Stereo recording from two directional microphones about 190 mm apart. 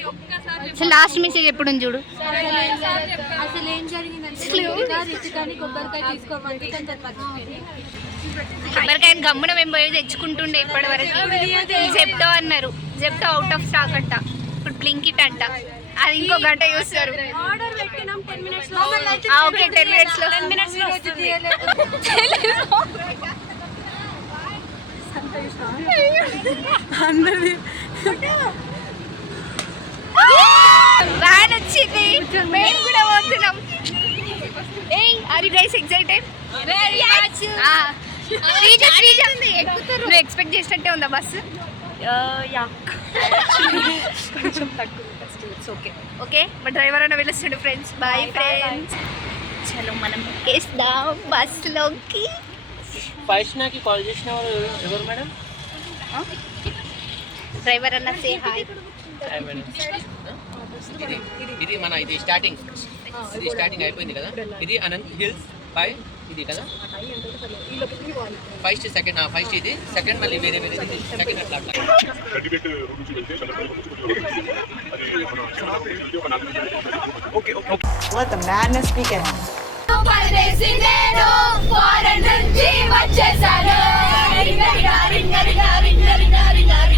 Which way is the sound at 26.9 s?
75° left (ahead or behind).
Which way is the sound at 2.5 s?
40° right (ahead or behind).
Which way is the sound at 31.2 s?
5° right (ahead or behind).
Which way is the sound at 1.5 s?
15° right (ahead or behind).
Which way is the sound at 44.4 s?
10° right (ahead or behind).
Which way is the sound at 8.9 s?
5° right (ahead or behind).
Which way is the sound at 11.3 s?
35° left (ahead or behind).